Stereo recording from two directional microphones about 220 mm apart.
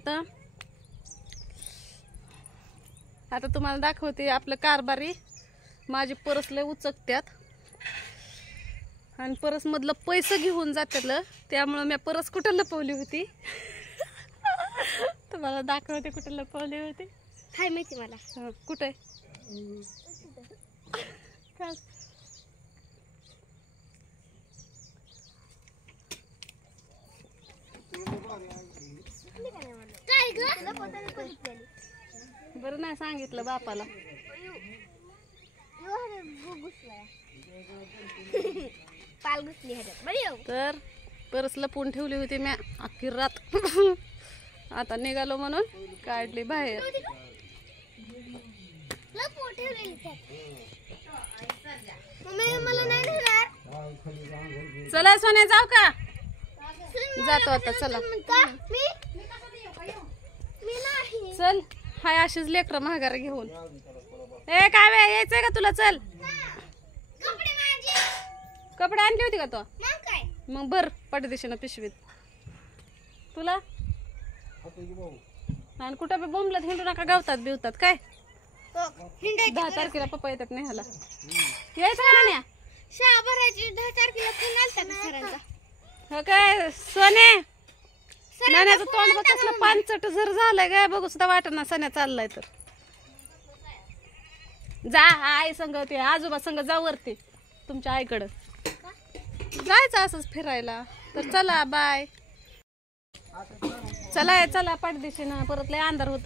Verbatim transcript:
तर आता तुम्हाला दाखवते आपलं कारभारी. माझे परस लय उचकत्यात आणि परस मधलं पैसे घेऊन जातात, त्यामुळं मी परस कुठं लपवली होती तुम्हाला दाखवते कुठं लपवली होती. काय माहिती मला कुठे काय. बरं नाही सांगितलं बापाला. तर परस लपून ठेवली होती मी अख्खी रात. आता निघालो म्हणून काढली बाहेर. चला सोन्या जाऊ का. जातो आता चला. चल हाय अशीच लेकर महागार घेऊन. ए काय वेळ यायचंय का तुला. चल कपडे आणली होती का तो. मग भर पडदेशीनं पिशवीत. तुला आणि कुठं बी बोंबलत हिंडू नका. गावतात बिवतात काय. दहा तारखेला पप्पा येतात नेहाला. यायचं का ना शाळा भरायची. दहा तारखेला फोन आलता का सरांचा. हो काय सोने नाण्याचं तोंड बघ कसलं पानचट जर झालंय काय बघू सुद्धा वाटना. सण्या चाललाय तर जा आई संग ते आजोबा संग जा वरती तुमच्या आईकडं जायचं असंच फिरायला. तर चला बाय. चला चला पाठदिशी ना परत लय अंधार होत.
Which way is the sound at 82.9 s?
30° left (ahead or behind).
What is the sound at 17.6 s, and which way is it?
A woman's voice, 40° left (ahead or behind).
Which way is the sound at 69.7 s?
35° left (ahead or behind).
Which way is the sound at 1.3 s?
Centre (ahead or behind).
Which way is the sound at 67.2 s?
30° left (ahead or behind).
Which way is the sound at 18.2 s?
Centre (ahead or behind).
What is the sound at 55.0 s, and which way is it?
Speech, centre (ahead or behind).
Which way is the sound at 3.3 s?
10° right (ahead or behind).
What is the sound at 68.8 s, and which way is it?
Speech, centre (ahead or behind).